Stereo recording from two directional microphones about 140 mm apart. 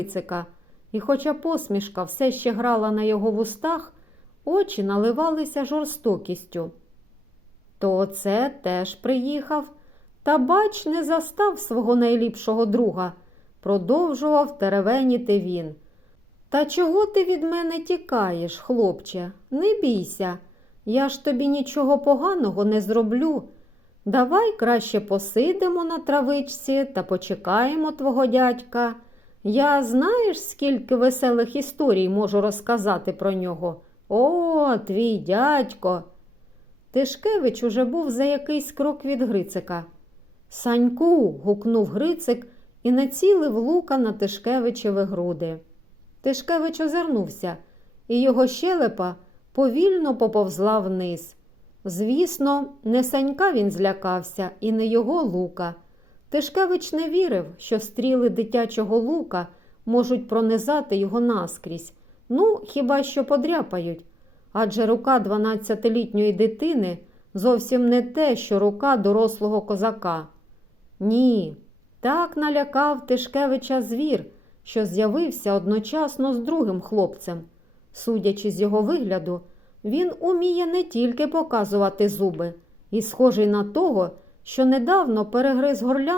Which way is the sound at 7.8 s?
15° right (ahead or behind).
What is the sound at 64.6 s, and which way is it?
Speech, 20° right (ahead or behind).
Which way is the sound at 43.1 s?
15° right (ahead or behind).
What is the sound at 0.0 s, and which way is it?
Speech, 15° right (ahead or behind).